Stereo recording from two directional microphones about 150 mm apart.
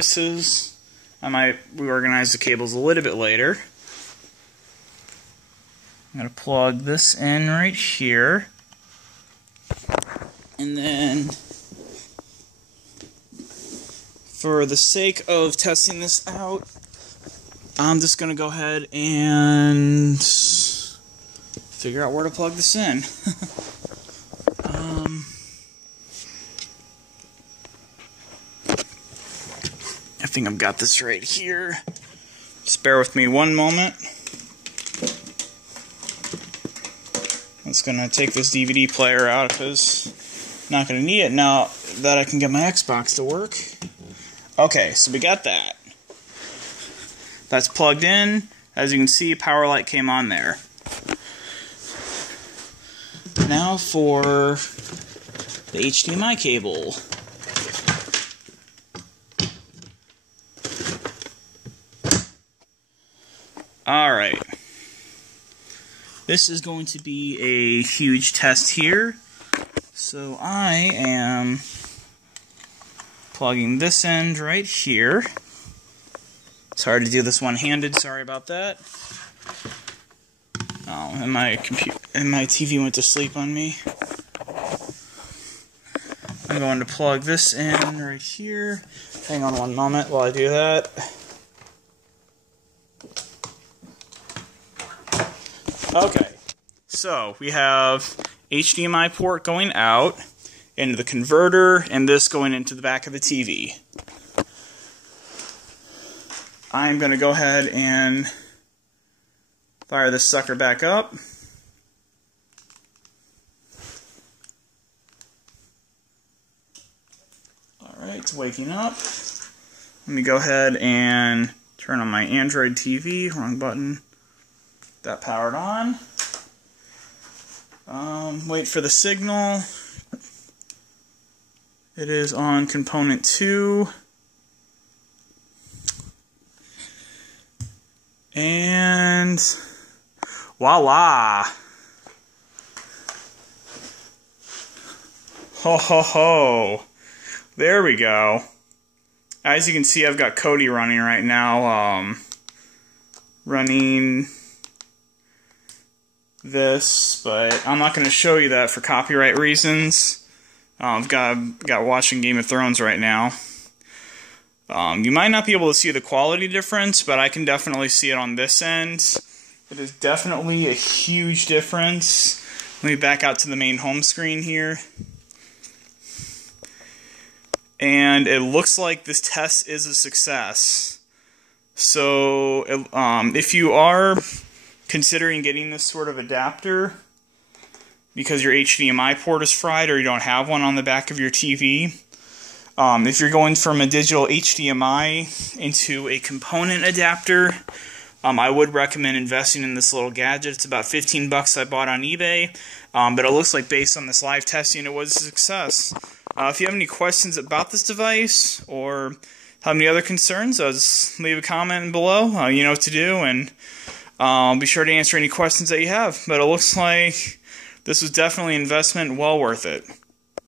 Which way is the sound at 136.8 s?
40° left (ahead or behind).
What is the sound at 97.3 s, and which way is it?
Speech, 5° left (ahead or behind).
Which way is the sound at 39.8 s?
50° right (ahead or behind).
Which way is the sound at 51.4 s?
30° left (ahead or behind).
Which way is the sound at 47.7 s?
25° right (ahead or behind).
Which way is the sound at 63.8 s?
10° left (ahead or behind).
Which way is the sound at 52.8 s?
30° left (ahead or behind).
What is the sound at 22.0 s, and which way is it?
Speech, 45° right (ahead or behind).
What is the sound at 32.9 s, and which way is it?
Speech, 25° right (ahead or behind).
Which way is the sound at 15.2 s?
55° right (ahead or behind).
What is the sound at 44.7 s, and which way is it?
Speech, 55° right (ahead or behind).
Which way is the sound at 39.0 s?
30° right (ahead or behind).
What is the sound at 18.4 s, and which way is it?
Speech, 35° right (ahead or behind).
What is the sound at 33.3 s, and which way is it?
Speech, 45° right (ahead or behind).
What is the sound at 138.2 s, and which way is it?
Speech, 40° left (ahead or behind).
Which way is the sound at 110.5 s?
25° left (ahead or behind).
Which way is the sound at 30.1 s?
20° right (ahead or behind).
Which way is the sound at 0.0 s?
30° left (ahead or behind).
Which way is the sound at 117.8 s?
35° left (ahead or behind).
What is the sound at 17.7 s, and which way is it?
Speech, 90° right.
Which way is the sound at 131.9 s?
25° left (ahead or behind).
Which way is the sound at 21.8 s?
40° right (ahead or behind).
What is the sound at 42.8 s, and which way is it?
Speech, 30° right (ahead or behind).